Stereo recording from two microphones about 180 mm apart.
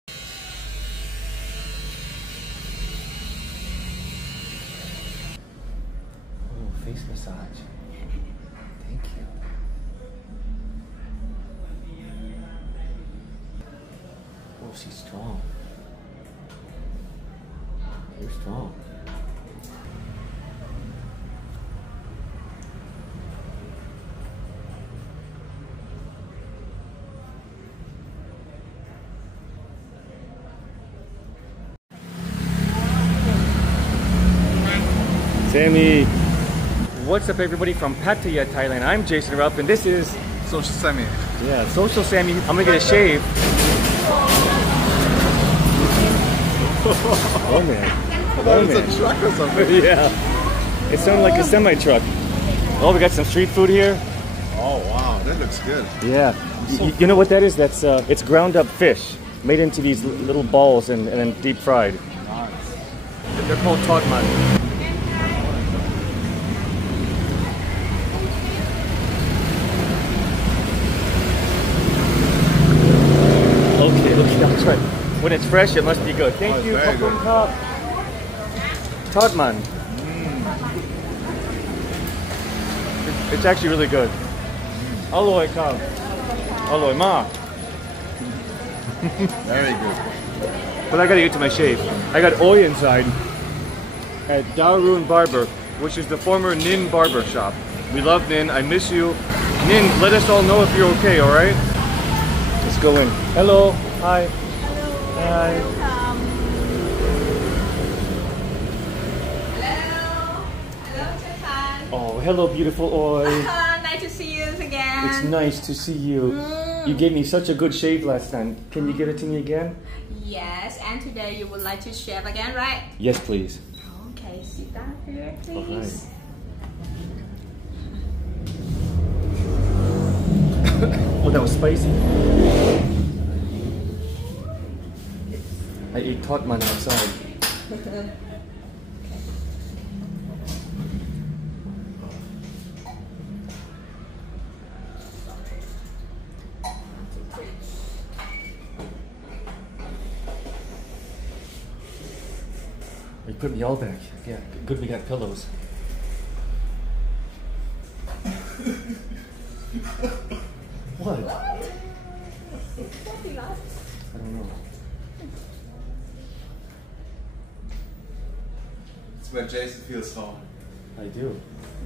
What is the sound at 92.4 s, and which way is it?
Speech, 40° right (ahead or behind).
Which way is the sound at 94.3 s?
35° right (ahead or behind).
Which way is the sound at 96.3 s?
5° left (ahead or behind).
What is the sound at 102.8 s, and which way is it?
Speech, 15° right (ahead or behind).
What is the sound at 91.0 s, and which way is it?
Speech, 5° left (ahead or behind).